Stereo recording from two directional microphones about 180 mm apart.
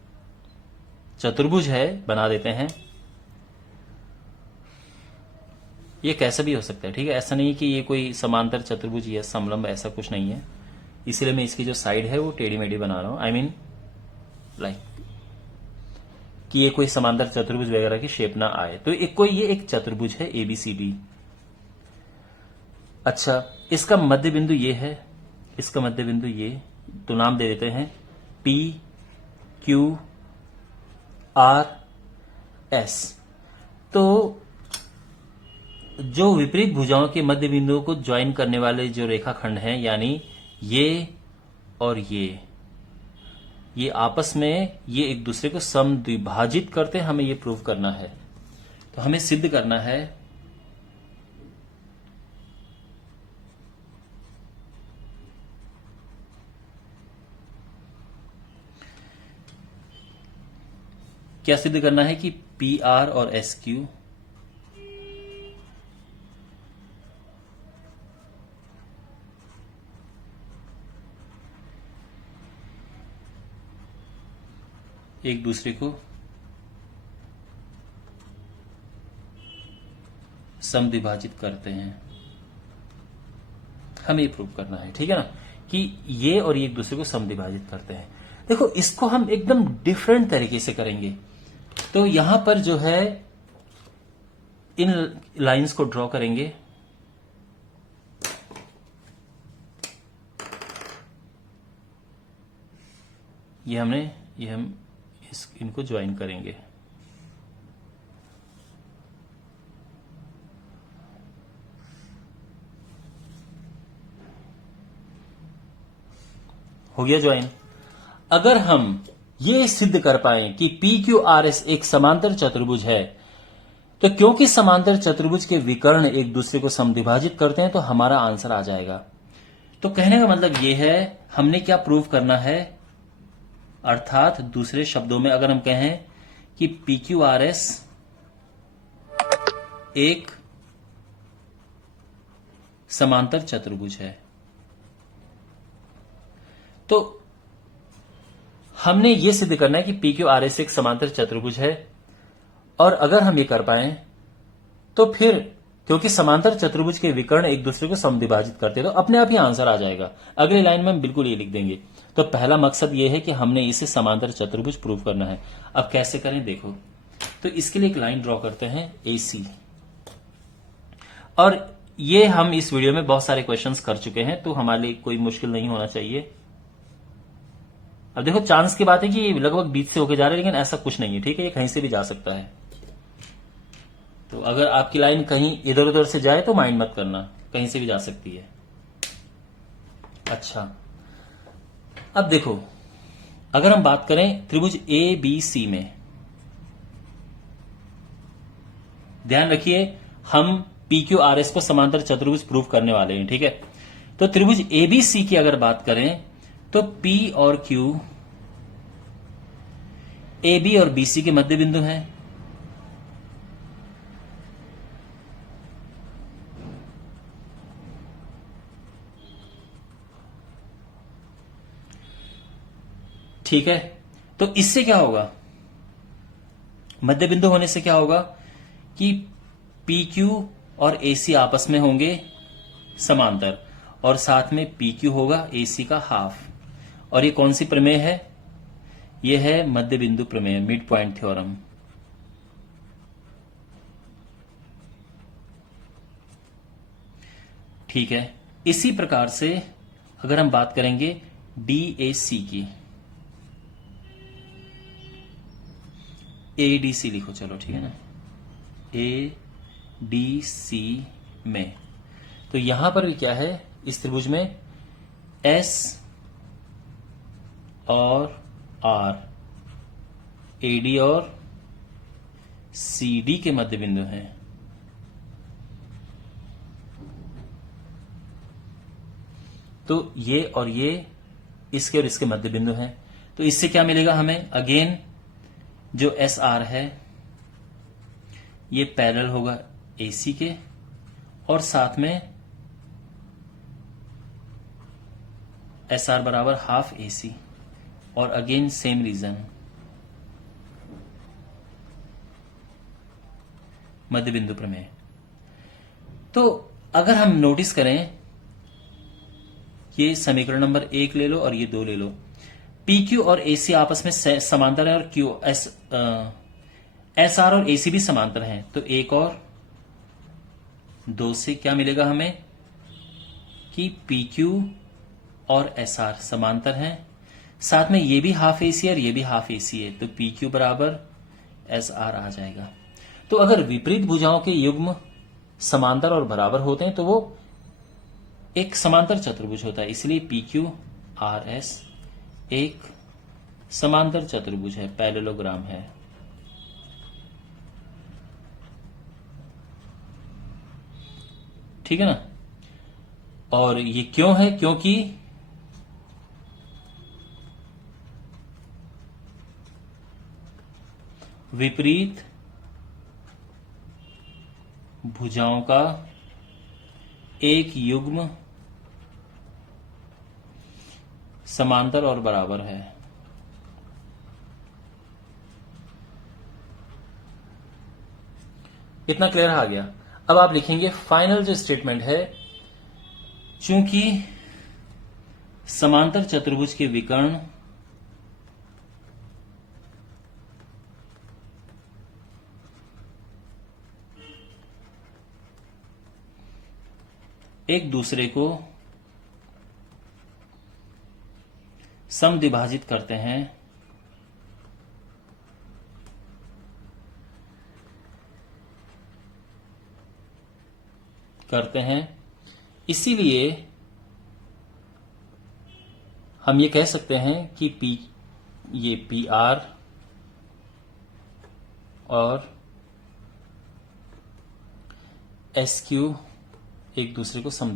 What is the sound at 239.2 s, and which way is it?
Speech, 50° left (ahead or behind).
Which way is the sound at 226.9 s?
45° left (ahead or behind).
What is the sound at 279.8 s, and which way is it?
Speech, 20° left (ahead or behind).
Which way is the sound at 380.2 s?
20° left (ahead or behind).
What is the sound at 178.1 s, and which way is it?
Speech, 10° left (ahead or behind).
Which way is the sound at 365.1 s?
45° left (ahead or behind).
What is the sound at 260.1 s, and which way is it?
Speech, 55° left (ahead or behind).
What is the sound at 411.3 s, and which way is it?
Speech, 35° left (ahead or behind).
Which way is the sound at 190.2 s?
35° left (ahead or behind).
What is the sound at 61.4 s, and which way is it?
Speech, 55° left (ahead or behind).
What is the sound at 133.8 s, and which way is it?
Speech, 60° left (ahead or behind).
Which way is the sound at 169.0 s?
20° left (ahead or behind).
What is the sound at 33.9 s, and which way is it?
Speech, 10° left (ahead or behind).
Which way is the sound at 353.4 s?
30° left (ahead or behind).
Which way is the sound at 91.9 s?
50° left (ahead or behind).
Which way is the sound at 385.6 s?
45° left (ahead or behind).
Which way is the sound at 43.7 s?
Centre (ahead or behind).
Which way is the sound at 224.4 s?
50° left (ahead or behind).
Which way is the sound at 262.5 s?
35° left (ahead or behind).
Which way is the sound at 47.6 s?
25° left (ahead or behind).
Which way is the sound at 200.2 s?
35° left (ahead or behind).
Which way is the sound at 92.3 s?
30° left (ahead or behind).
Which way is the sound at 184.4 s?
45° left (ahead or behind).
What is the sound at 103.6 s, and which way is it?
Speech, centre (ahead or behind).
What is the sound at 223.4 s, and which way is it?
Speech, 30° left (ahead or behind).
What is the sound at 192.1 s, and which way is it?
Speech, 20° left (ahead or behind).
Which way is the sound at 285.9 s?
50° left (ahead or behind).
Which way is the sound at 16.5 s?
20° left (ahead or behind).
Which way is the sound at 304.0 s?
55° left (ahead or behind).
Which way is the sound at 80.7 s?
65° left (ahead or behind).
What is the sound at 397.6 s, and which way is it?
Speech, 50° left (ahead or behind).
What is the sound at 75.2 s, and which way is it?
Speech, 65° left (ahead or behind).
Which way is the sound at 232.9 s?
50° left (ahead or behind).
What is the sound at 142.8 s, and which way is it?
Speech, 60° left (ahead or behind).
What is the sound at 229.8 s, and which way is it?
Speech, 50° left (ahead or behind).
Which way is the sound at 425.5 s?
25° left (ahead or behind).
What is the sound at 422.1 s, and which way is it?
Speech, 25° left (ahead or behind).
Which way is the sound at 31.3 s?
15° left (ahead or behind).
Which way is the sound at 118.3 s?
30° left (ahead or behind).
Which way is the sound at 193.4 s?
40° left (ahead or behind).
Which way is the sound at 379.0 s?
20° left (ahead or behind).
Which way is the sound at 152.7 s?
15° left (ahead or behind).